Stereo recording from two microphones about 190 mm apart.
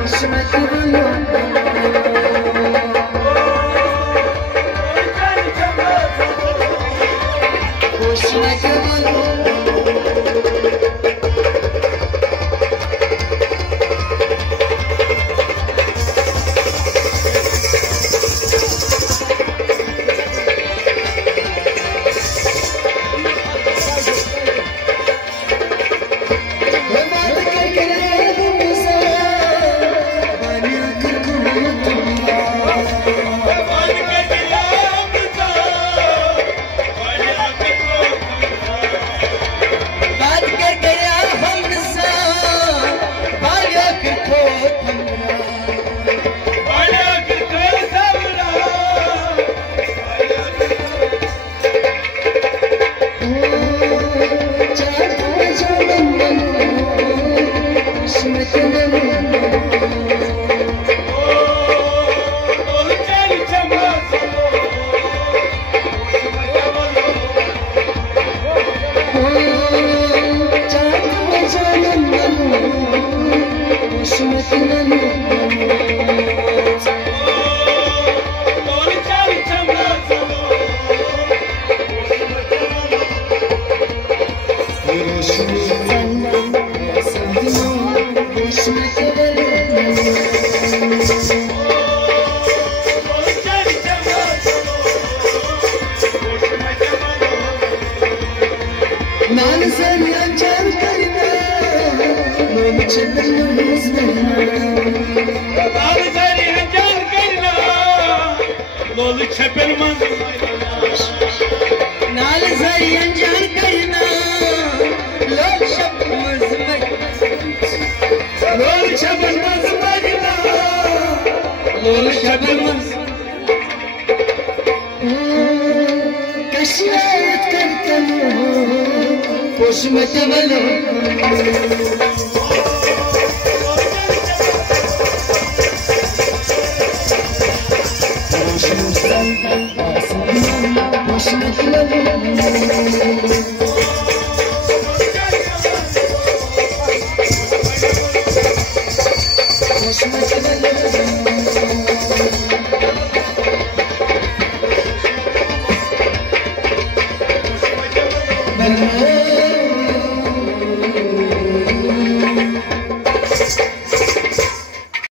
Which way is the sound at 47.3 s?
60° left (ahead or behind).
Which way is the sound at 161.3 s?
60° left (ahead or behind).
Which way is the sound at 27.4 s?
55° left (ahead or behind).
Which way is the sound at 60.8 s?
60° left (ahead or behind).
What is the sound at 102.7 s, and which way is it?
Music, 55° left (ahead or behind).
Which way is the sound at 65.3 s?
60° left (ahead or behind).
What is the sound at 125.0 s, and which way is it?
Music, 65° left (ahead or behind).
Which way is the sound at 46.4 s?
80° left.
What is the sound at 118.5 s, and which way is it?
Music, 60° left (ahead or behind).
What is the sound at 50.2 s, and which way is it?
Music, 60° left (ahead or behind).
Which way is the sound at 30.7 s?
65° left (ahead or behind).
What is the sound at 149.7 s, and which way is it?
Music, 60° left (ahead or behind).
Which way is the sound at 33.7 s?
70° left (ahead or behind).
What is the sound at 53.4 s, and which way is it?
Music, 60° left (ahead or behind).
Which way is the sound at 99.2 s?
80° left.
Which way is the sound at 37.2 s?
70° left (ahead or behind).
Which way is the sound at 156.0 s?
55° left (ahead or behind).